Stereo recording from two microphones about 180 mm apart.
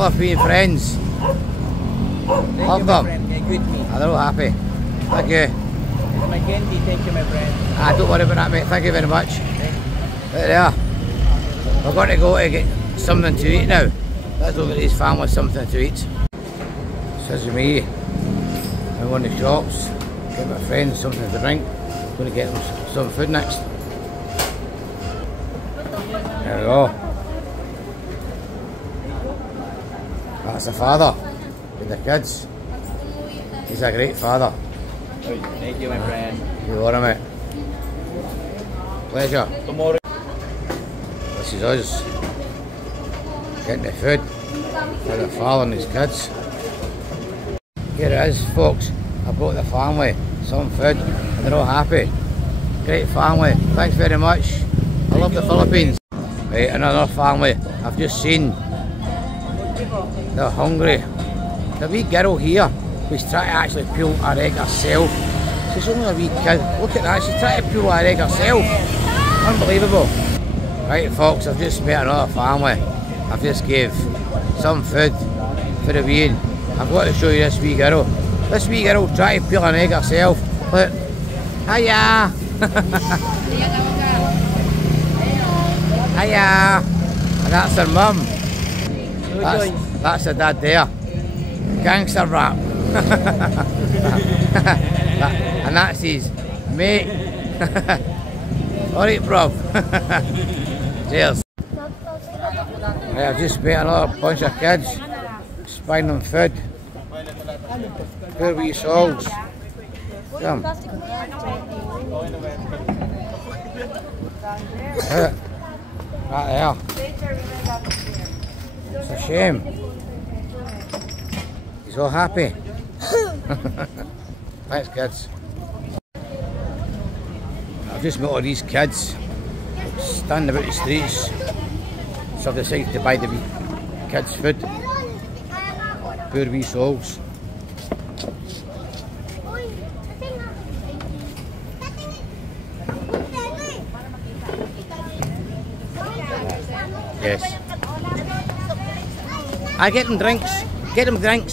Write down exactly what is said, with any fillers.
Love being friends. Thank Love you, them. Friend. They greet me. Oh, they're all happy. Thank you. It's my candy. Thank you, my friend. Ah, don't worry about that, mate. Thank you very much. There they are. We're going to go to get something to eat now. Let's go get these families something to eat. Says me. I'm going to the shops. Get my friends something to drink. I'm going to get them some food next. There we go. That's the father with the kids. He's a great father. Thank you, my friend. You are, mate. Pleasure. Tomorrow. This is us getting the food for the father and his kids. Here it is, folks. I brought the family some food and they're all happy. Great family. Thanks very much. I love the Philippines. Right, another family I've just seen. They're hungry. The wee girl here who's trying to actually peel her egg herself. She's only a wee kid. Look at that, she's trying to peel her egg herself. Unbelievable. Right folks, I've just met another family. I've just gave some food for the wee. I've got to show you this wee girl. This wee girl trying to peel an egg herself. Look. Hiya! Hiya! And that's her mum. That's, that's her dad there. Gangster rap. that, and that's his mate. Alright, bruv. Cheers. Right, I've just met another bunch of kids. Buying them food. Poor wee souls. Come. Right there. It's a shame. He's all happy. Thanks, kids. I've just met all these kids standing about the streets, so I've decided to buy the wee kids food. Poor wee souls. Yes. I get them drinks. Get them drinks.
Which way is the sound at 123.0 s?
20° left (ahead or behind).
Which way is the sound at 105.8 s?
10° left (ahead or behind).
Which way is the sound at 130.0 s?
5° right (ahead or behind).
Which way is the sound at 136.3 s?
5° right (ahead or behind).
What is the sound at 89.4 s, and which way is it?
A man's voice, centre (ahead or behind).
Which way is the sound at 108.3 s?
5° left (ahead or behind).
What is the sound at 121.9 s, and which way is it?
Speech, 10° left (ahead or behind).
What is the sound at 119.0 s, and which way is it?
Speech, 10° left (ahead or behind).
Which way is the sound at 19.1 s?
10° left (ahead or behind).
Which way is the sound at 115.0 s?
20° left (ahead or behind).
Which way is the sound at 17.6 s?
10° left (ahead or behind).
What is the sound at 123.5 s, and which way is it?
Speech, 5° left (ahead or behind).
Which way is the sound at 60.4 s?
5° left (ahead or behind).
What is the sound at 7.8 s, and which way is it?
Speech, 5° left (ahead or behind).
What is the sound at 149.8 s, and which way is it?
Speech, centre (ahead or behind).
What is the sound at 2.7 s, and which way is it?
Speech, centre (ahead or behind).